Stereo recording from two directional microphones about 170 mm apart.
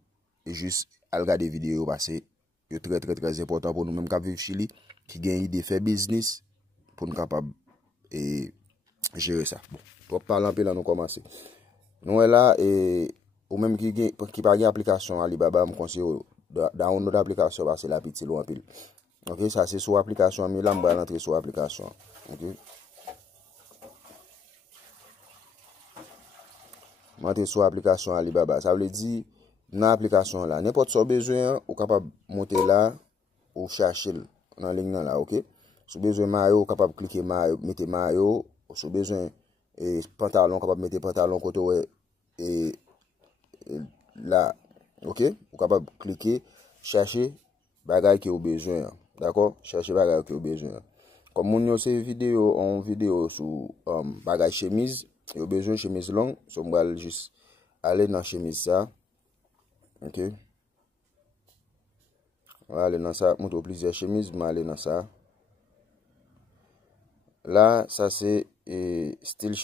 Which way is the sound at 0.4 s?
20° right (ahead or behind).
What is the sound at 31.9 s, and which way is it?
Speech, 25° right (ahead or behind).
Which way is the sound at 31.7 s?
55° right (ahead or behind).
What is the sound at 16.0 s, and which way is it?
Speech, 15° right (ahead or behind).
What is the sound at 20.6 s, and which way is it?
Speech, 20° right (ahead or behind).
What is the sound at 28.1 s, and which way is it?
Speech, 40° right (ahead or behind).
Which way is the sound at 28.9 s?
20° right (ahead or behind).